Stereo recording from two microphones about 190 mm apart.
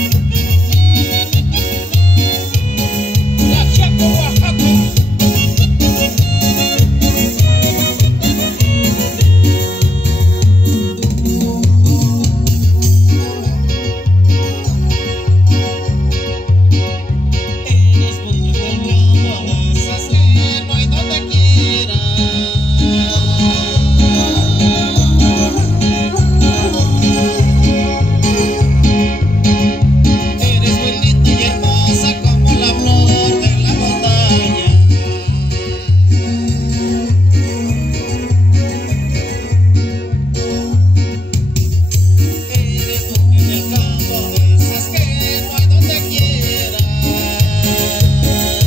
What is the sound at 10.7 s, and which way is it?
Music, 65° left (ahead or behind).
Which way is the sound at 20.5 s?
25° left (ahead or behind).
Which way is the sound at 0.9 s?
45° left (ahead or behind).